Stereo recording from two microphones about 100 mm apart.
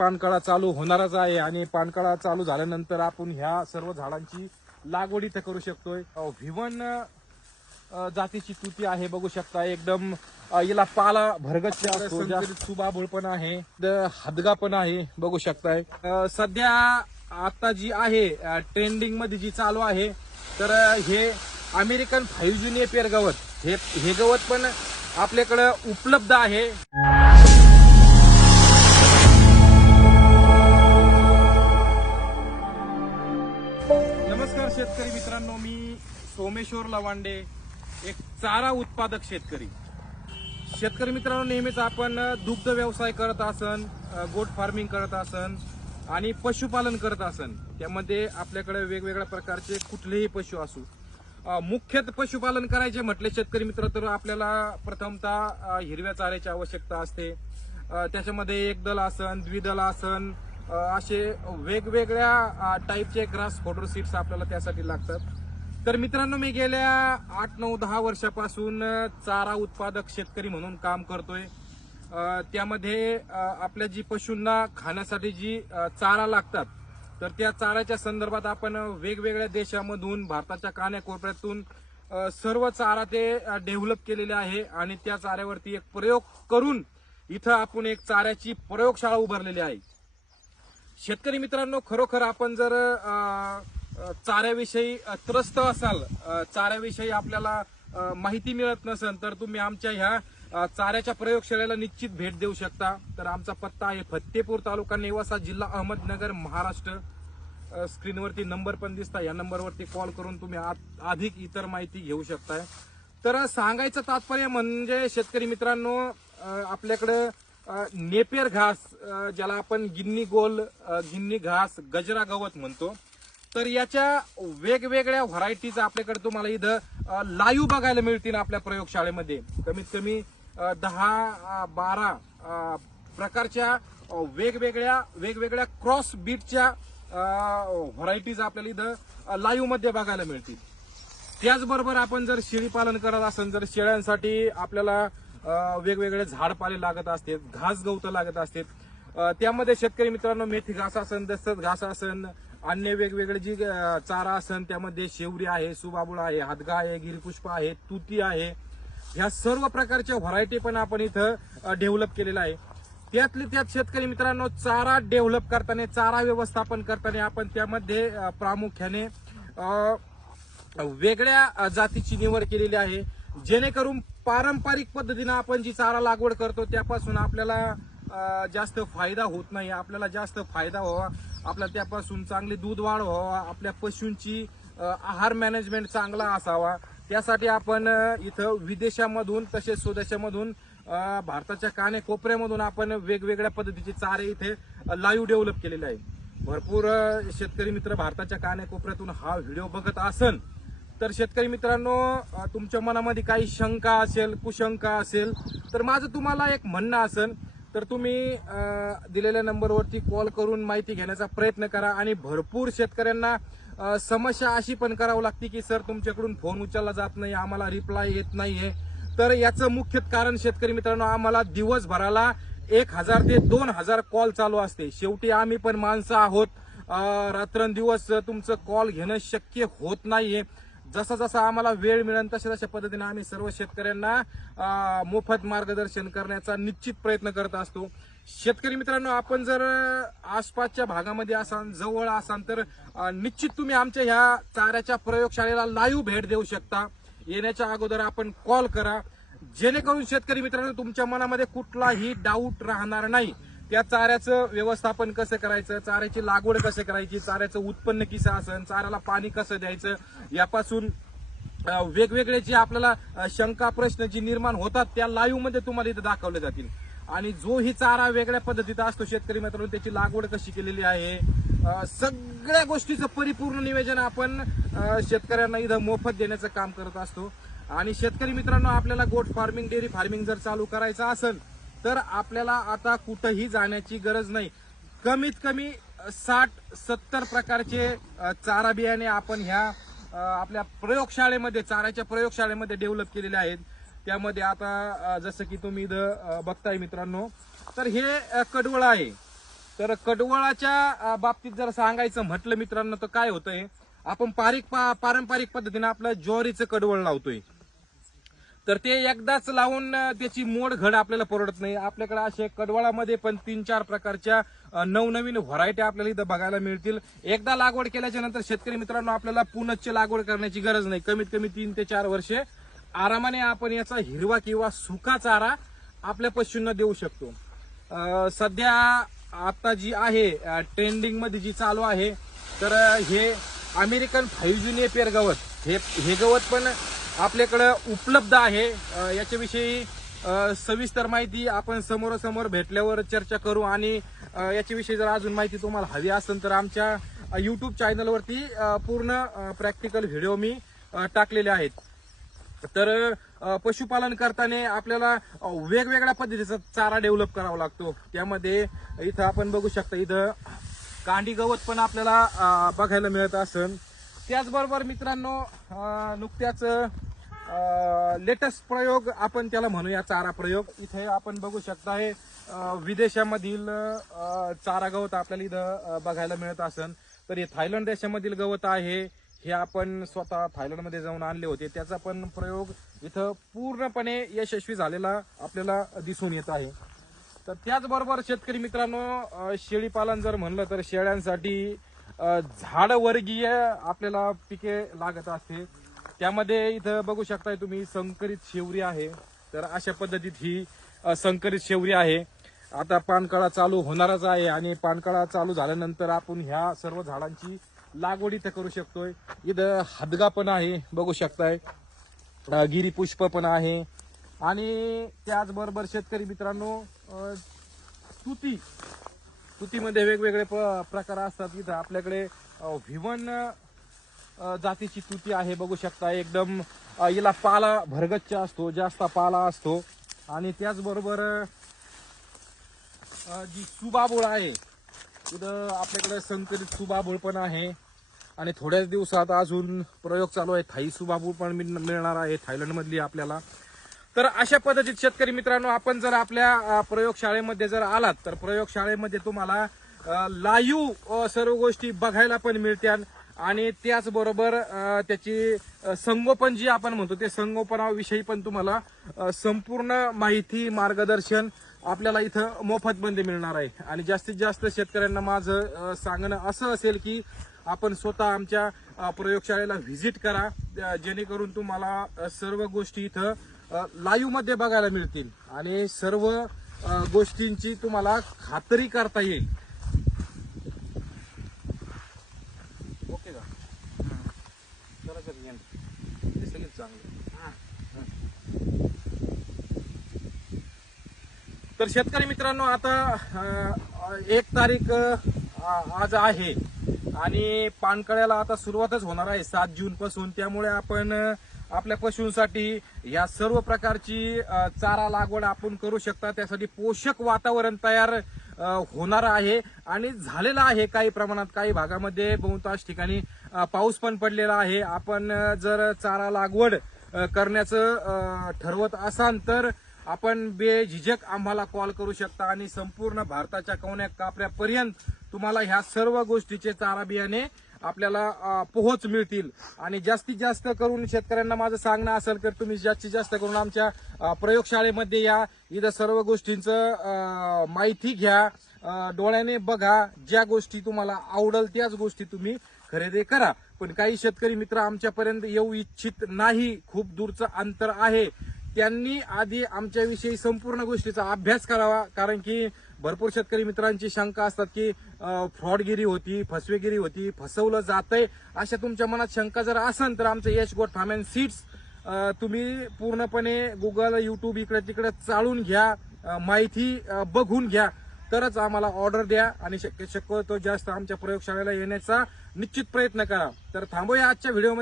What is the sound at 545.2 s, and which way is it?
A man's voice, 15° left (ahead or behind).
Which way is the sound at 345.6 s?
25° left (ahead or behind).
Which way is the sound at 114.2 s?
10° left (ahead or behind).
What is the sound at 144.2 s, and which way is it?
A man's voice, 20° left (ahead or behind).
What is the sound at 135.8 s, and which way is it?
Speech, 35° left (ahead or behind).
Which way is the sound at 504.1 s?
20° left (ahead or behind).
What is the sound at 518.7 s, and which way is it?
Speech, 40° left (ahead or behind).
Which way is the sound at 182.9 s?
30° left (ahead or behind).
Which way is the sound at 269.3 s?
35° left (ahead or behind).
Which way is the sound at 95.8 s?
Centre (ahead or behind).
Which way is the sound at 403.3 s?
50° left (ahead or behind).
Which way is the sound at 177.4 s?
40° left (ahead or behind).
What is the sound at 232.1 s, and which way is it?
A man's voice, 35° left (ahead or behind).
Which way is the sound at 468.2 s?
25° left (ahead or behind).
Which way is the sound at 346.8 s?
5° left (ahead or behind).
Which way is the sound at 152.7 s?
25° left (ahead or behind).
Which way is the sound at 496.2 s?
20° left (ahead or behind).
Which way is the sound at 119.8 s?
20° left (ahead or behind).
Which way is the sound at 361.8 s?
35° left (ahead or behind).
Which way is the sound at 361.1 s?
5° left (ahead or behind).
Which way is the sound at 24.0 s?
Centre (ahead or behind).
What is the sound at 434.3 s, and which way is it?
Speech, 45° left (ahead or behind).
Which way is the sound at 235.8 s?
25° left (ahead or behind).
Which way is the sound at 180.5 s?
30° left (ahead or behind).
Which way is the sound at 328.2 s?
10° left (ahead or behind).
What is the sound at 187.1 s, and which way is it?
A man's voice, 5° left (ahead or behind).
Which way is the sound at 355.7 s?
30° left (ahead or behind).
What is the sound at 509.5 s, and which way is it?
Speech, 25° left (ahead or behind).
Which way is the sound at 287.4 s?
10° left (ahead or behind).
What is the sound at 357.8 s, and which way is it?
Speech, 25° left (ahead or behind).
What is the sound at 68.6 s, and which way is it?
A man's voice, 15° left (ahead or behind).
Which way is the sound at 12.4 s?
35° left (ahead or behind).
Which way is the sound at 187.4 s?
30° left (ahead or behind).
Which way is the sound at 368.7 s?
30° left (ahead or behind).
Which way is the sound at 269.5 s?
15° left (ahead or behind).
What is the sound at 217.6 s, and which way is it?
A man's voice, 35° left (ahead or behind).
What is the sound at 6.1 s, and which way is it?
Speech, centre (ahead or behind).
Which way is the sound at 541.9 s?
35° left (ahead or behind).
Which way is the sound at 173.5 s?
15° left (ahead or behind).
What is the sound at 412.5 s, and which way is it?
Speech, 50° left (ahead or behind).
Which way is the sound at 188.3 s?
10° left (ahead or behind).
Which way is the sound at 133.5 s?
30° left (ahead or behind).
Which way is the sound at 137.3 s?
20° left (ahead or behind).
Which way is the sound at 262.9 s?
30° left (ahead or behind).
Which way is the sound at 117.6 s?
10° left (ahead or behind).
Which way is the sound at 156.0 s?
30° left (ahead or behind).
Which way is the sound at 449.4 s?
5° left (ahead or behind).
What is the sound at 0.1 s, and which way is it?
Speech, 45° left (ahead or behind).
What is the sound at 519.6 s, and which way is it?
Speech, 5° left (ahead or behind).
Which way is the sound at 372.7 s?
5° left (ahead or behind).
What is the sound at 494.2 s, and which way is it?
Speech, 30° left (ahead or behind).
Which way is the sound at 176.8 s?
20° left (ahead or behind).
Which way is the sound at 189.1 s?
20° left (ahead or behind).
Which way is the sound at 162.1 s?
20° left (ahead or behind).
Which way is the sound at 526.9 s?
15° left (ahead or behind).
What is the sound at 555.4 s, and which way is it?
A man's voice, 10° left (ahead or behind).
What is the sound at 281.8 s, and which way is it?
A man's voice, 10° left (ahead or behind).